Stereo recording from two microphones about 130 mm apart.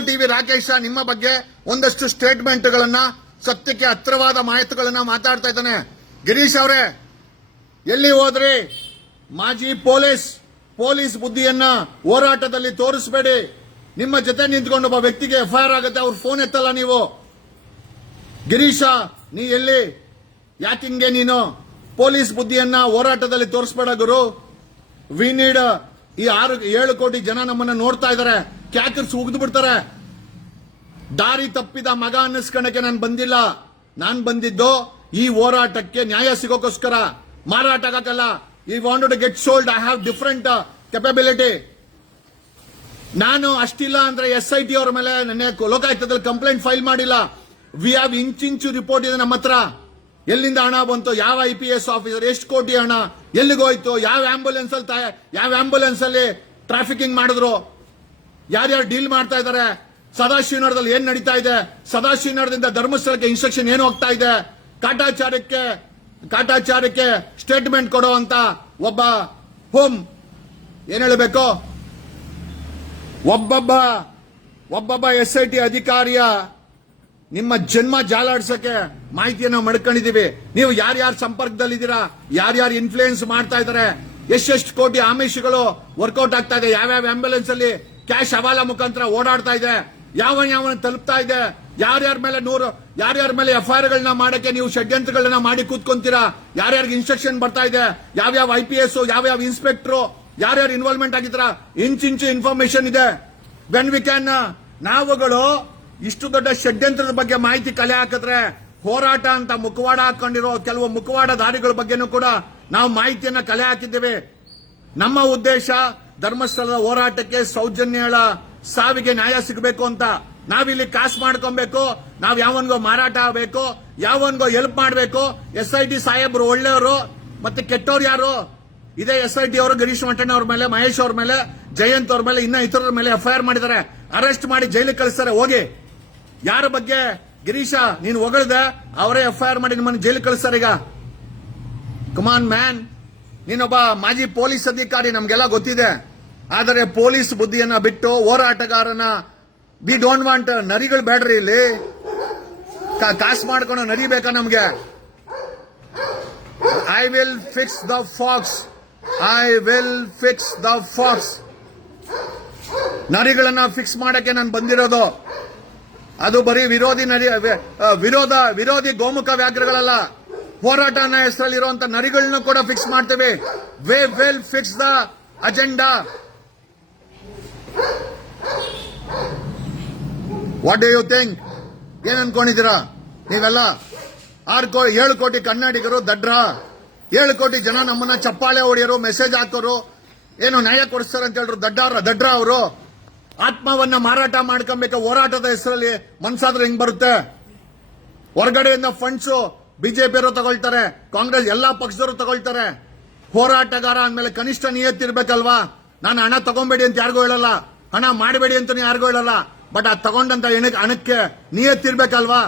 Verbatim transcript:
TV Rakesh ನಿಮ್ಮ ಬಗ್ಗೆ ಒಂದಷ್ಟು ಸ್ಟೇಟ್ಮೆಂಟ್ ಗಳನ್ನ ಸತ್ಯಕ್ಕೆ ಹತ್ತಿರವಾದ ಮಾಹಿತಿಗಳನ್ನ ಮಾತಾಡ್ತಾ ಇದ್ದಾನೆ. ಗಿರೀಶ್ ಅವರೇ, ಎಲ್ಲಿ ಹೋದ್ರಿ? ಮಾಜಿ ಪೊಲೀಸ್ ಪೊಲೀಸ್ ಬುದ್ಧಿಯನ್ನ ಹೋರಾಟದಲ್ಲಿ ತೋರಿಸಬೇಡಿ. ನಿಮ್ಮ ಜೊತೆ ನಿಂತ್ಕೊಂಡು ಒಬ್ಬ ವ್ಯಕ್ತಿಗೆ ಎಫ್ಐಆರ್ ಆಗುತ್ತೆ, ಅವ್ರ ಫೋನ್ ಎತ್ತಲ್ಲ ನೀವು. ಗಿರೀಶ, ನೀ ಎಲ್ಲಿ? ಯಾಕಿಂಗೆ ನೀನು ಪೊಲೀಸ್ ಬುದ್ಧಿಯನ್ನ ಹೋರಾಟದಲ್ಲಿ ತೋರಿಸಬೇಡ ಗುರು. ವಿ ನೀಡ್ ಈ ಆರು ಏಳು ಕೋಟಿ ಜನ ನಮ್ಮನ್ನ ನೋಡ್ತಾ ಇದಾರೆ, ಕ್ಯಾಕರ್ಸ್ ಉಗಿದು ಬಿಡ್ತಾರೆ. ದಾರಿ ತಪ್ಪಿದ ಮಗ ಅನ್ನಿಸ್ಕಣಕ್ಕೆ ನಾನು ಬಂದಿಲ್ಲ. ನಾನ್ ಬಂದಿದ್ದು ಈ ಹೋರಾಟಕ್ಕೆ ನ್ಯಾಯ ಸಿಗೋಕ್ಕೋಸ್ಕರ, ಮಾರಾಟ ಆಗಕ್ಕಲ್ಲ. ಈ wanted to get sold. I have different capability. ನಾನು ಅಷ್ಟಿಲ್ಲ ಅಂದ್ರೆ ಎಸ್ ಐ ಟಿ ಅವರ ಮೇಲೆ ನನ್ನ ಲೋಕಾಯುಕ್ತದಲ್ಲಿ ಕಂಪ್ಲೇಂಟ್ ಫೈಲ್ ಮಾಡಿಲ್ಲ. ವಿ ಹ್ಯಾವ್ ಇಂಚಿಂಚು ರಿಪೋರ್ಟ್ ಇದೆ ನಮ್ಮ ಹತ್ರ. ಎಲ್ಲಿಂದ ಹಣ ಬಂತು, ಯಾವ ಐ ಪಿ ಎಸ್ ಆಫೀಸರ್, ಎಷ್ಟು ಕೋಟಿ ಹಣ ಎಲ್ಲಿಗೋಯ್ತು, ಯಾವ ಆಂಬುಲೆನ್ಸ್ ಅಲ್ಲಿ ಯಾವ ಆಂಬುಲೆನ್ಸ್ ಅಲ್ಲಿ ಟ್ರಾಫಿಕಿಂಗ್ ಮಾಡಿದ್ರು, ಯಾರ್ಯಾರು ಡೀಲ್ ಮಾಡ್ತಾ ಇದಾರೆ, ಸದಾಶಿವನಗರದಲ್ಲಿ ಏನ್ ನಡೀತಾ ಇದೆ, ಸದಾಶಿವನಗರದಿಂದ ಧರ್ಮಸ್ಥಳಕ್ಕೆ ಇನ್ಸ್ಟ್ರಕ್ಷನ್ ಏನು ಹೋಗ್ತಾ ಇದೆ, ಕಾಟಾಚಾರಕ್ಕೆ ಕಾಟಾಚಾರಕ್ಕೆ ಸ್ಟೇಟ್ಮೆಂಟ್ ಕೊಡೋ ಅಂತ ಒಬ್ಬ ಹೋಮ್ ಏನ್ ಹೇಳಬೇಕು, ಒಬ್ಬೊಬ್ಬ ಒಬ್ಬೊಬ್ಬ ಎಸ್ ಐ ಟಿ ಅಧಿಕಾರಿಯ ನಿಮ್ಮ ಜನ್ಮ ಜಾಲಾಡ್ಸಕ್ಕೆ ಮಾಹಿತಿಯನ್ನು ಮಡ್ಕೊಂಡಿದೀವಿ. ನೀವು ಯಾರ್ಯಾರ ಸಂಪರ್ಕದಲ್ಲಿದ್ದೀರಾ, ಯಾರ್ಯಾರು ಇನ್ಫ್ಲೂಯೆನ್ಸ್ ಮಾಡ್ತಾ ಇದಾರೆ, ಎಷ್ಟೆಷ್ಟು ಕೋಟಿ ಆಮಿಷಗಳು ವರ್ಕೌಟ್ ಆಗ್ತಾ ಇದೆ, ಯಾವ್ಯಾವ ಆಂಬ್ಯುಲೆನ್ಸ್ ಅಲ್ಲಿ ಕ್ಯಾಶ್ ಹವಾಲ ಮುಖಾಂತರ ಓಡಾಡ್ತಾ ಇದೆ, ಯಾವ ಯಾವ ತಲುಪ್ತಾ ಇದೆ, ಯಾರ್ಯಾರ ಮೇಲೆ ನೂರು ಯಾರ್ಯಾರ ಮೇಲೆ ಎಫ್ಐಆರ್ ಗಳನ್ನ ಮಾಡಕ್ಕೆ ನೀವು ಷಡ್ಯಂತ್ರಗಳನ್ನ ಮಾಡಿ ಕೂತ್ಕೊಂತೀರಾ, ಯಾರ್ಯಾರಿಗೆ ಇನ್ಸ್ಟ್ರಕ್ಷನ್ ಬರ್ತಾ ಇದೆ, ಯಾವ್ಯಾವ ಐ ಪಿ ಎಸ್ ಯಾವ್ಯಾವ ಇನ್ಸ್ಪೆಕ್ಟರ್ ಯಾರ್ಯಾರು ಇನ್ವಾಲ್ವ್ಮೆಂಟ್ ಆಗಿದ್ರ ಇಂಚಿಂಚು ಇನ್ಫಾರ್ಮೇಶನ್ ಇದೆ. ವೆನ್ ವಿ ಕ್ಯಾನ್ ನಾವುಗಳು ಇಷ್ಟು ದೊಡ್ಡ ಷಡ್ಯಂತ್ರದ ಬಗ್ಗೆ ಮಾಹಿತಿ ಕಲೆ ಹಾಕಿದ್ರೆ, ಹೋರಾಟ ಅಂತ ಮುಖವಾಡ ಹಾಕೊಂಡಿರೋ ಕೆಲವು ಮುಖವಾಡಧಾರಿಗಳ ಬಗ್ಗೆನೂ ಕೂಡ ನಾವು ಮಾಹಿತಿಯನ್ನ ಕಲೆ ಹಾಕಿದ್ದೇವೆ. ನಮ್ಮ ಉದ್ದೇಶ ಧರ್ಮಸ್ಥಳದ ಹೋರಾಟಕ್ಕೆ ಸೌಜನ್ಯಳ ಸಾವಿಗೆ ನ್ಯಾಯ ಸಿಗಬೇಕು ಅಂತ. ನಾವಿಲ್ಲಿ ಕಾಸು ಮಾಡ್ಕೊಬೇಕು, ನಾವ್ ಯಾವನ್ಗೋ ಮಾರಾಟ ಆಗಬೇಕು, ಯಾವನ್ಗೋ ಹೆಲ್ಪ್ ಮಾಡಬೇಕು. ಎಸ್ ಐ ಟಿ ಸಾಹೇಬ್ರು ಒಳ್ಳೆಯವರು, ಮತ್ತೆ ಕೆಟ್ಟವ್ರು ಯಾರು? ಇದೇ ಎಸ್ ಐ ಟಿ ಅವರು ಗಿರೀಶ್ ಮಠಣ್ಣ ಅವ್ರ ಮೇಲೆ, ಮಹೇಶ್ ಅವ್ರ ಮೇಲೆ, ಜಯಂತ್ ಅವ್ರ ಮೇಲೆ, ಇನ್ನ ಇತರರ ಮೇಲೆ ಎಫ್ಐಆರ್ ಮಾಡಿದ್ದಾರೆ. ಅರೆಸ್ಟ್ ಮಾಡಿ ಜೈಲಿಗೆ ಕಳಿಸ್ತಾರೆ. ಹೋಗಿ ಯಾರ ಬಗ್ಗೆ ಗಿರೀಶ ನೀನು ಹೊಗಳಿದೆ, ಅವರೇ ಎಫ್ಐಆರ್ ಮಾಡಿ ನಿಮ್ಮನ್ನು ಜೈಲಿಗೆ ಕಳಿಸ್ತಾರೆ. ಈಗ ಕಮಾನ್ ಮ್ಯಾನ್, ನೀನೊಬ್ಬ ಮಾಜಿ ಪೊಲೀಸ್ ಅಧಿಕಾರಿ, ನಮ್ಗೆಲ್ಲ ಗೊತ್ತಿದೆ. ಆದರೆ ಪೊಲೀಸ್ ಬುದ್ಧಿಯನ್ನ ಬಿಟ್ಟು ಹೋರಾಟಗಾರನ ವಿ ಡೋಂಟ್ ವಾಂಟ್. ನರಿಗಳು ಬೇಡ್ರಿ ಇಲ್ಲಿ, ಕಾಸು ಮಾಡ್ಕೊಂಡು ನರಿ ಬೇಕಾ ನಮ್ಗೆ? I will fix the fox, I will fix the fox. ನರಿಗಳನ್ನ fix ಮಾಡಕ್ಕೆ ನಾನು ಬಂದಿರೋದು. ಅದು ಬರೀ ವಿರೋಧಿ ನರಿ ವಿರೋಧ ವಿರೋಧಿ ಗೋಮುಖ ವ್ಯಾಘ್ರಗಳಲ್ಲ, ಹೋರಾಟನ ಹೆಸರಲ್ಲಿರುವಂತ ನರಿಗಳನ್ನ ಕೂಡ ಫಿಕ್ಸ್ ಮಾಡ್ತೇವೆ. We will fix the agenda. What do you think? ಏನ್ ಅನ್ಕೊಂಡಿದ್ದೀರಾ ನೀವೆಲ್ಲ? ಆರು ಕೋ ಏಳು ಕೋಟಿ ಕನ್ನಡಿಗರು ದಡ್ರ, ಏಳು ಕೋಟಿ ಜನ ನಮ್ಮನ್ನ ಚಪ್ಪಾಳೆ ಹೊಡೆಯರು, ಮೆಸೇಜ್ ಹಾಕೋರು, ಏನು ನ್ಯಾಯ ಕೊಡಿಸ್ತಾರೆ ಅಂತ ಹೇಳಿದ್ರು ದಡ್ಡ ದಡ್ರ ಅವರು. ಆತ್ಮವನ್ನ ಮಾರಾಟ ಮಾಡ್ಕೊಬೇಕು ಹೋರಾಟದ ಹೆಸರಲ್ಲಿ. ಮನ್ಸಾದ್ರೆ ಹೆಂಗ್ ಬರುತ್ತೆ? ಹೊರಗಡೆಯಿಂದ ಫಂಡ್ಸ್ ಬಿಜೆಪಿಯವರು ತಗೊಳ್ತಾರೆ, ಕಾಂಗ್ರೆಸ್ ಎಲ್ಲಾ ಪಕ್ಷದವರು ತಗೊಳ್ತಾರೆ. ಹೋರಾಟಗಾರ ಅಂದ್ಮೇಲೆ ಕನಿಷ್ಠ ನಿಯತ್ತಿರ್ಬೇಕಲ್ವಾ? ನಾನು ಹಣ ತಗೊಂಬೇಡಿ ಅಂತ ಯಾರಿಗೂ ಹೇಳಲ್ಲ, ಹಣ ಮಾಡಬೇಡಿ ಅಂತ ಯಾರಿಗೂ ಹೇಳಲ್ಲ. ಬಟ್ ಆ ತಗೊಂಡಂತ ಹಣಕ್ಕೆ ನಿಯತ್ತಿರ್ಬೇಕಲ್ವಾ?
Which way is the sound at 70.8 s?
30° left (ahead or behind).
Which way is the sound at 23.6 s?
30° left (ahead or behind).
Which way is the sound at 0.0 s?
25° left (ahead or behind).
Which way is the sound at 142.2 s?
25° left (ahead or behind).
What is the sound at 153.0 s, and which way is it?
A man's voice, 25° left (ahead or behind).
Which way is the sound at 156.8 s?
25° left (ahead or behind).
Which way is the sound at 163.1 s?
20° left (ahead or behind).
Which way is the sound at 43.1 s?
30° left (ahead or behind).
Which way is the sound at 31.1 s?
30° left (ahead or behind).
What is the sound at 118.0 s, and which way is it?
A man's voice, 25° left (ahead or behind).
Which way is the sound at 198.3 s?
25° left (ahead or behind).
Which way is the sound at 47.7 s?
30° left (ahead or behind).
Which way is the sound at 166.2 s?
30° left (ahead or behind).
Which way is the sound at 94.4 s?
30° left (ahead or behind).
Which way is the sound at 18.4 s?
30° left (ahead or behind).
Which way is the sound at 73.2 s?
20° left (ahead or behind).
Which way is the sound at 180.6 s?
25° left (ahead or behind).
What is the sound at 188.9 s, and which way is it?
A man's voice, 25° left (ahead or behind).